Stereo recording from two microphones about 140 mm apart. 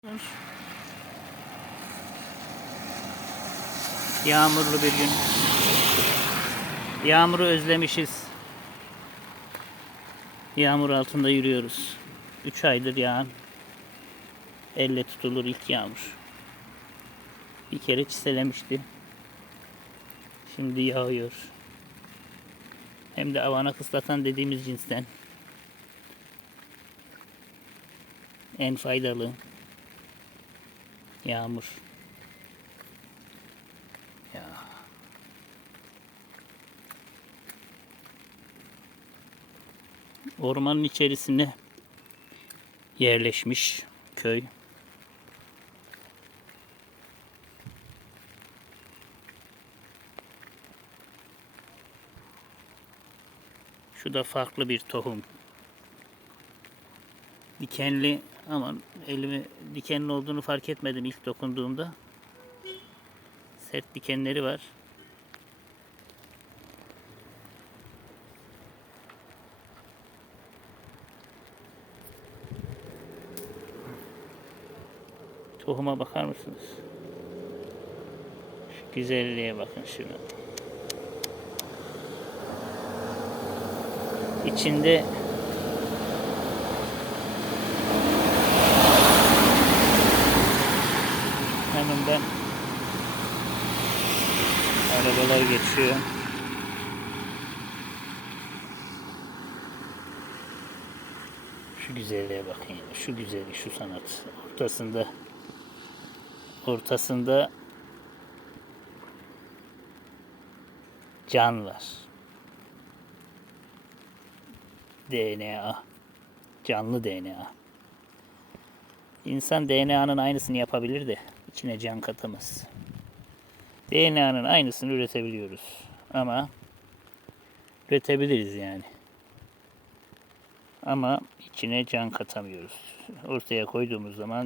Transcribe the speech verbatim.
Yağmurlu bir gün. Yağmuru özlemişiz. Yağmur altında yürüyoruz. Üç aydır yağan, elle tutulur ilk yağmur. Bir kere çiselemişti. Şimdi yağıyor. Hem de avanak ıslatan dediğimiz cinsten. En faydalı yağmur. Ya. Ormanın içerisine yerleşmiş köy. Şu da farklı bir tohum. Dikenli ama elime dikenli olduğunu fark etmedim ilk dokunduğumda. Sert dikenleri var. Tohuma bakar mısınız? Şu güzelliğe bakın şuna. İçinde yanından arabalar geçiyor. Şu güzelliğe bakın. Şu güzellik, şu sanat. Ortasında ortasında can var. D N A. Canlı D N A. İnsan D N A'nın aynısını yapabilir de içine can katamaz. D N A'nın aynısını üretebiliyoruz. Ama üretebiliriz yani. Ama içine can katamıyoruz. Ortaya koyduğumuz zaman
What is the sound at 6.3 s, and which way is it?
Vehicle, 20° right (ahead or behind).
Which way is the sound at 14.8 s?
35° left (ahead or behind).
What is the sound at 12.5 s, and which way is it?
Speech, 25° left (ahead or behind).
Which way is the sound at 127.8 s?
25° left (ahead or behind).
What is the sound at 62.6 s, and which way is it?
Vehicle, 25° left (ahead or behind).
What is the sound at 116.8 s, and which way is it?
Speech, 15° left (ahead or behind).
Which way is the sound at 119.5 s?
10° left (ahead or behind).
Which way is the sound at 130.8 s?
20° left (ahead or behind).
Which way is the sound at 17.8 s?
25° left (ahead or behind).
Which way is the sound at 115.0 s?
10° left (ahead or behind).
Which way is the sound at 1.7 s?
15° right (ahead or behind).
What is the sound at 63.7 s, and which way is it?
Speech, centre (ahead or behind).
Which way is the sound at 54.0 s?
5° left (ahead or behind).